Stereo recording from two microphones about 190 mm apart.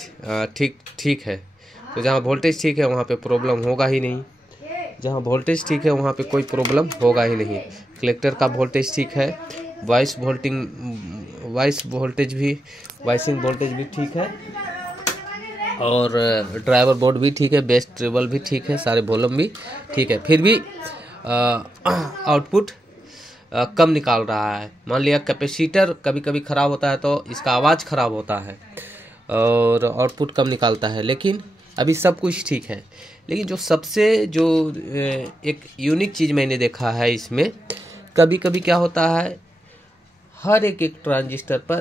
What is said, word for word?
ठीक ठीक है। तो जहाँ वोल्टेज ठीक है वहाँ पे प्रॉब्लम होगा ही नहीं, जहाँ वोल्टेज ठीक है वहाँ पे कोई प्रॉब्लम होगा ही नहीं। कलेक्टर का वोल्टेज ठीक है, वॉइस वोल्टिंग वॉइस वोल्टेज भी वॉइसिंग वोल्टेज भी ठीक है, और ड्राइवर बोर्ड भी ठीक है, बेस ट्रेबल भी ठीक है, सारे वॉल्यूम भी ठीक है। फिर भी आउटपुट कम निकाल रहा है। मान लिया कैपेसिटर कभी कभी ख़राब होता है तो इसका आवाज़ ख़राब होता है और आउटपुट कम निकालता है, लेकिन अभी सब कुछ ठीक है। लेकिन जो सबसे जो एक यूनिक चीज़ मैंने देखा है इसमें, कभी कभी क्या होता है हर एक एक ट्रांजिस्टर पर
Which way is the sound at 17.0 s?
20° right (ahead or behind).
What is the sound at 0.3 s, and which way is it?
Speech, centre (ahead or behind).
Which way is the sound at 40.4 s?
15° left (ahead or behind).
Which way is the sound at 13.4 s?
30° left (ahead or behind).